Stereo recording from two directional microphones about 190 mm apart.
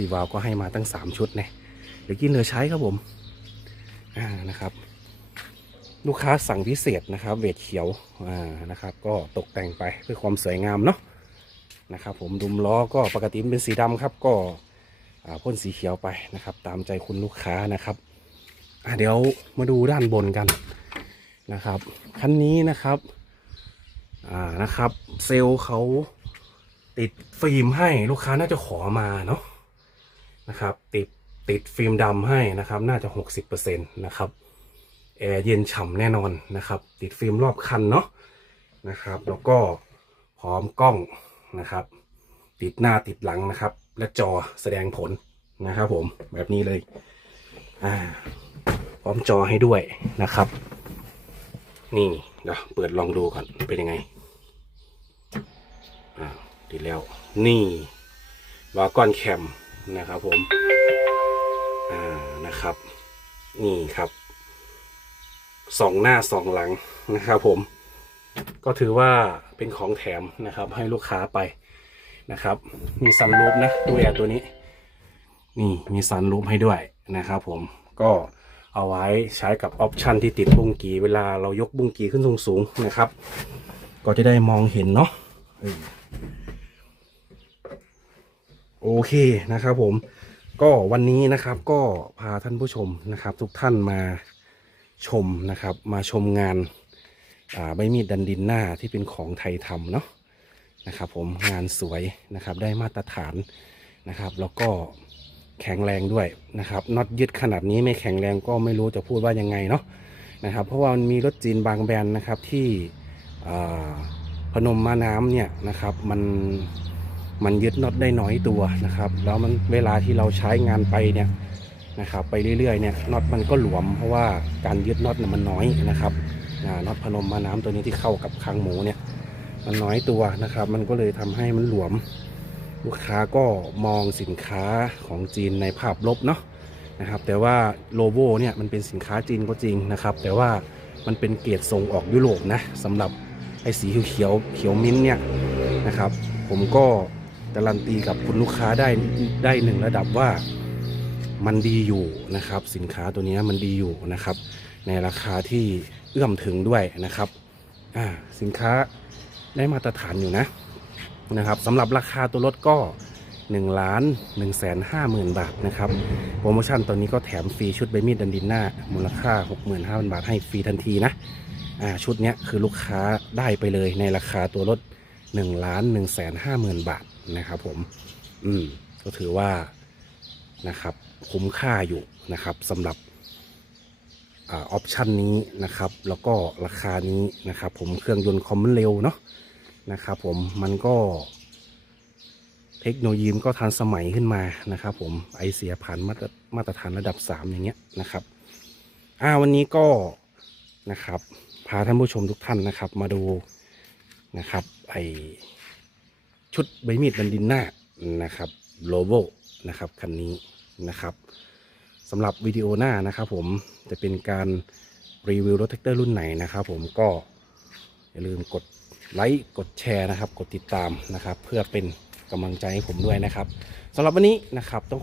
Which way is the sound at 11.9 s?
Centre (ahead or behind).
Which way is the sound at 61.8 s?
Centre (ahead or behind).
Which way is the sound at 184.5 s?
15° right (ahead or behind).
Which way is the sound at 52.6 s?
5° left (ahead or behind).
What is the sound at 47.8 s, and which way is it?
Speech, 25° right (ahead or behind).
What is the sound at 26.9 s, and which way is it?
Speech, centre (ahead or behind).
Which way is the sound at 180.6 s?
5° right (ahead or behind).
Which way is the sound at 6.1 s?
Centre (ahead or behind).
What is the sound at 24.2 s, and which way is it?
Speech, 10° right (ahead or behind).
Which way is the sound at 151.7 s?
5° right (ahead or behind).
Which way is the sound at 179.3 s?
Centre (ahead or behind).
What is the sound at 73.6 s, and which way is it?
Speech, 5° right (ahead or behind).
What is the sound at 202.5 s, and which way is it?
Speech, 5° right (ahead or behind).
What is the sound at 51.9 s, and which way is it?
Speech, 5° right (ahead or behind).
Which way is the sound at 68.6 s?
10° left (ahead or behind).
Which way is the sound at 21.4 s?
20° right (ahead or behind).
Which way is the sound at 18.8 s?
20° right (ahead or behind).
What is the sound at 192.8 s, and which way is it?
Speech, 5° right (ahead or behind).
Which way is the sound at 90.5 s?
5° right (ahead or behind).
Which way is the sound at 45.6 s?
25° right (ahead or behind).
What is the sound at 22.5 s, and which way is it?
Speech, 20° right (ahead or behind).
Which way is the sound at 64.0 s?
Centre (ahead or behind).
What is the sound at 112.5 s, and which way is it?
Speech, 10° right (ahead or behind).